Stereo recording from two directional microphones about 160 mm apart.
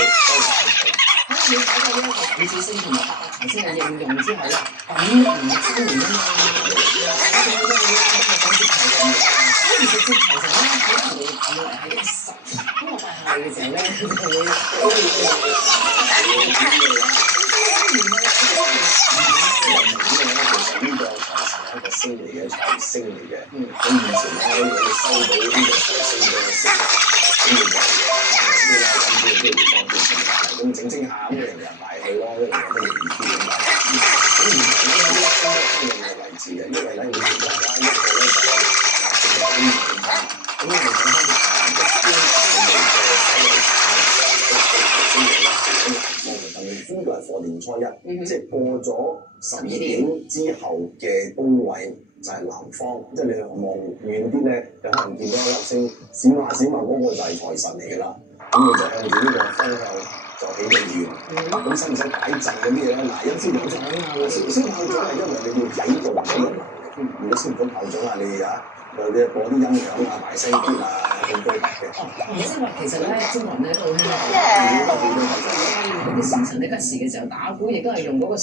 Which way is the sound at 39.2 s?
20° left (ahead or behind).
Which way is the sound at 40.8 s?
20° left (ahead or behind).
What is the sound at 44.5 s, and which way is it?
Coin, 10° right (ahead or behind).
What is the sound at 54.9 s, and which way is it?
Speech, 20° left (ahead or behind).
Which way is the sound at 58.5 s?
20° left (ahead or behind).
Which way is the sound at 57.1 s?
10° right (ahead or behind).